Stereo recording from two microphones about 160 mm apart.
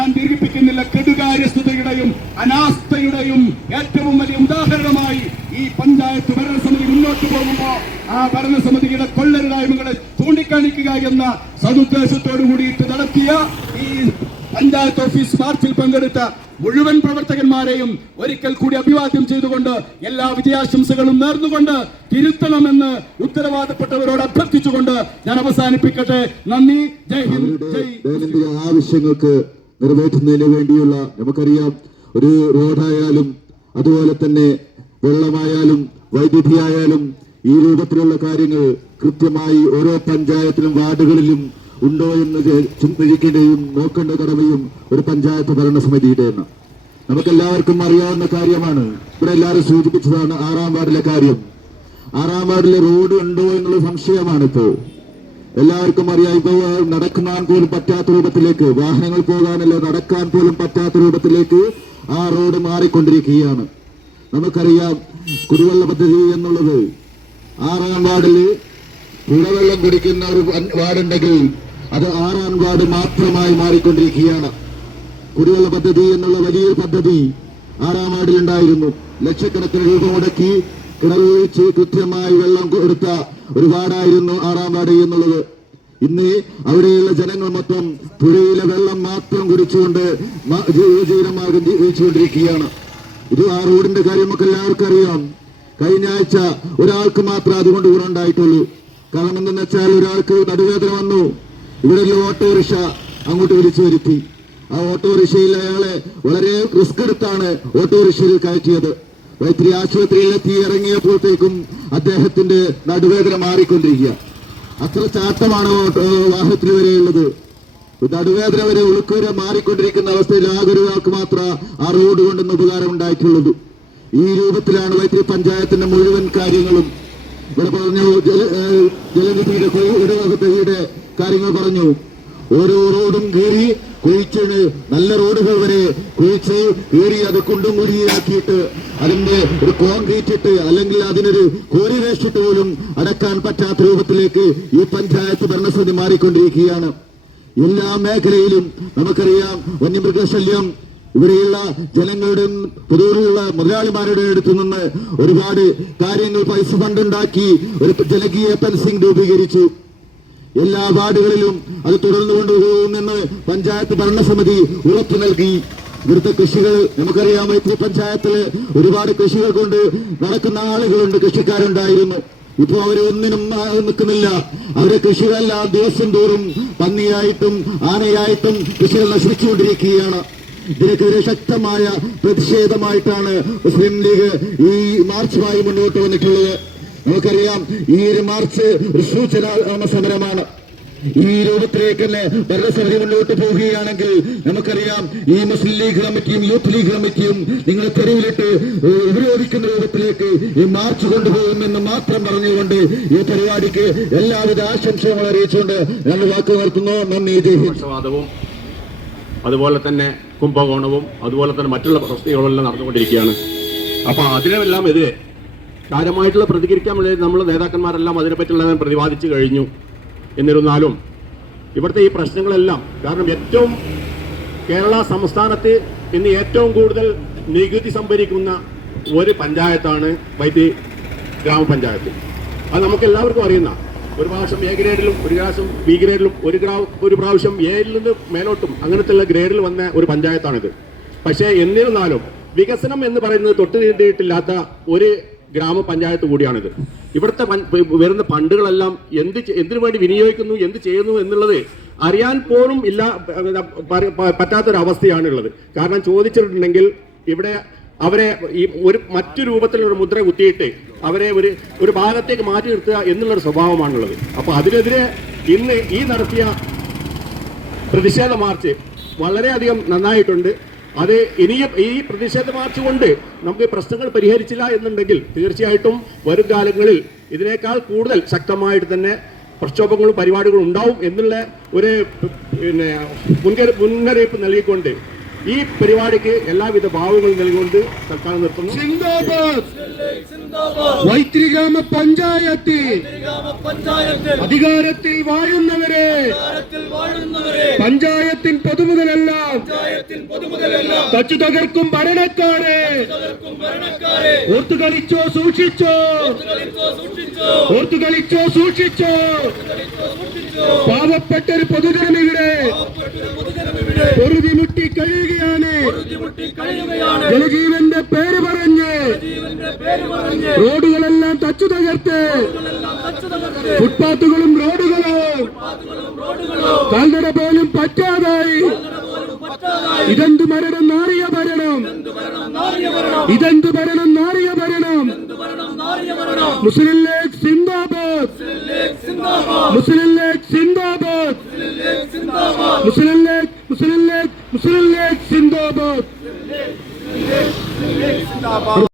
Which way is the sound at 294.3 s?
50° right (ahead or behind).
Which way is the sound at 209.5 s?
45° right (ahead or behind).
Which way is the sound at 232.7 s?
55° right (ahead or behind).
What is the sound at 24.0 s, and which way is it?
A man's voice, 35° right (ahead or behind).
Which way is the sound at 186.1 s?
70° right (ahead or behind).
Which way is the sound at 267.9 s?
60° right (ahead or behind).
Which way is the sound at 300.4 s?
90° right.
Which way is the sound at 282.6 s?
55° right (ahead or behind).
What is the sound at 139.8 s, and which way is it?
A man's voice, 45° right (ahead or behind).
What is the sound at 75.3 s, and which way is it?
A man's voice, 40° right (ahead or behind).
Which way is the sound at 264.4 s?
60° right (ahead or behind).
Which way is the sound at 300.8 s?
60° right (ahead or behind).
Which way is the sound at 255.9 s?
65° right (ahead or behind).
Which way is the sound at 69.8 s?
85° right.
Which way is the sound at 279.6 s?
60° right (ahead or behind).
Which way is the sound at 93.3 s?
35° right (ahead or behind).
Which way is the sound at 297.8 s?
65° right (ahead or behind).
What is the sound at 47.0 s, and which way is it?
A man's voice, 35° right (ahead or behind).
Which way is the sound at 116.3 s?
35° right (ahead or behind).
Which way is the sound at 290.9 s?
40° right (ahead or behind).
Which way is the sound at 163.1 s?
40° right (ahead or behind).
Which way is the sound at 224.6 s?
55° right (ahead or behind).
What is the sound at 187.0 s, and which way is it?
A man's voice, 50° right (ahead or behind).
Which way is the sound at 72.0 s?
40° right (ahead or behind).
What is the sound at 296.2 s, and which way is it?
A man's voice, 65° right (ahead or behind).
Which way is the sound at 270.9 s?
60° right (ahead or behind).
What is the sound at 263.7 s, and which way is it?
Speech, 40° right (ahead or behind).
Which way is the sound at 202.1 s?
40° right (ahead or behind).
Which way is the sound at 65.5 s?
35° right (ahead or behind).